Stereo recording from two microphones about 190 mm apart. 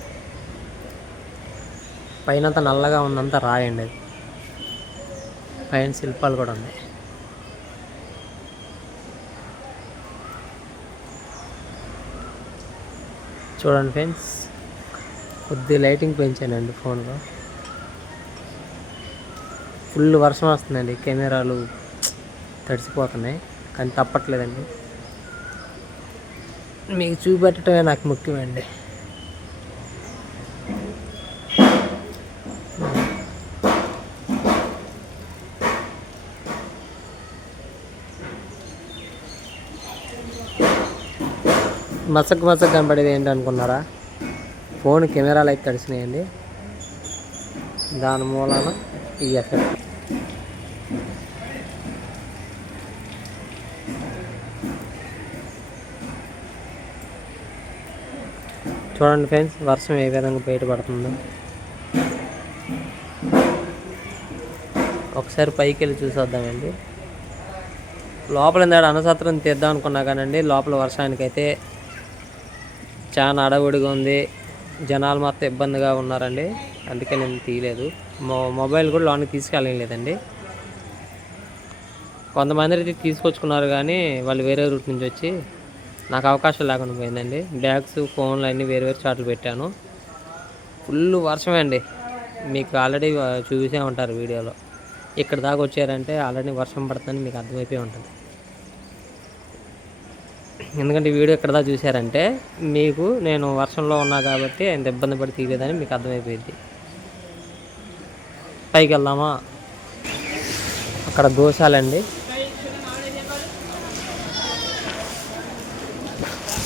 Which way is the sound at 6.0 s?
10° left (ahead or behind).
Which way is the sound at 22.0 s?
10° left (ahead or behind).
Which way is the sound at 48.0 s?
5° left (ahead or behind).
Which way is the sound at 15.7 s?
15° left (ahead or behind).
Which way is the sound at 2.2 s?
20° left (ahead or behind).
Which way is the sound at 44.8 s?
10° right (ahead or behind).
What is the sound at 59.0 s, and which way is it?
Speech, 5° right (ahead or behind).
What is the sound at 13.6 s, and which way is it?
A man's voice, 10° left (ahead or behind).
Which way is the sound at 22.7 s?
10° left (ahead or behind).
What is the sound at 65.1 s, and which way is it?
Speech, 5° right (ahead or behind).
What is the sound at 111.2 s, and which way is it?
A man's voice, 15° left (ahead or behind).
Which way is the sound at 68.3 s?
5° right (ahead or behind).